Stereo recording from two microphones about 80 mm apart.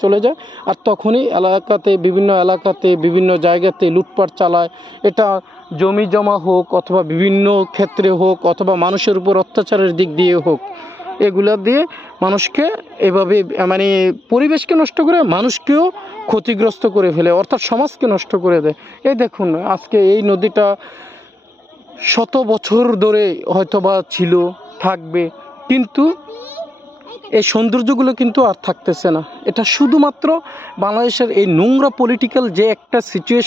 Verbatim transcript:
চলে যায় আর তখনই এলাকাতে বিভিন্ন এলাকাতে বিভিন্ন জায়গাতে লুটপাট চালায়। এটা জমি জমা হোক অথবা বিভিন্ন ক্ষেত্রে হোক অথবা মানুষের উপর অত্যাচারের দিক দিয়ে হোক, এগুলা দিয়ে মানুষকে এভাবে মানে পরিবেশকে নষ্ট করে মানুষকেও ক্ষতিগ্রস্ত করে ফেলে, অর্থাৎ সমাজকে নষ্ট করে দেয়। এই দেখুন আজকে এই নদীটা শত বছর ধরে হয়তোবা ছিল, থাকবে, কিন্তু এই সৌন্দর্যগুলো কিন্তু আর থাকতেছে না। এটা শুধুমাত্র বাংলাদেশের এই নোংরা পলিটিক্যাল যে একটা সিচুয়েশন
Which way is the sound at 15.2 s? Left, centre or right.
Right.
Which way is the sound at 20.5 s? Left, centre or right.
Right.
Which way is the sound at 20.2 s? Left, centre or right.
Right.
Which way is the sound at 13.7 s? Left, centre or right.
Centre.